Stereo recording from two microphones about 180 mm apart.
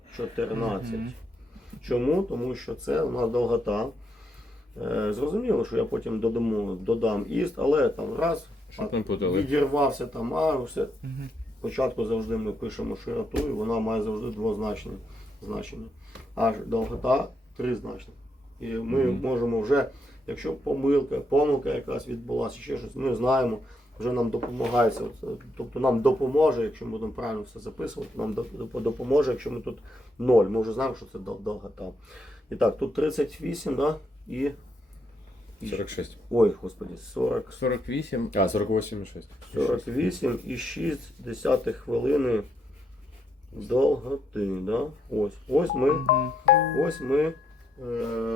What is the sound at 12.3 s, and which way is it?
Speech, centre (ahead or behind).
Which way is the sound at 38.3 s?
45° left (ahead or behind).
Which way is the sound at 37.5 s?
70° left (ahead or behind).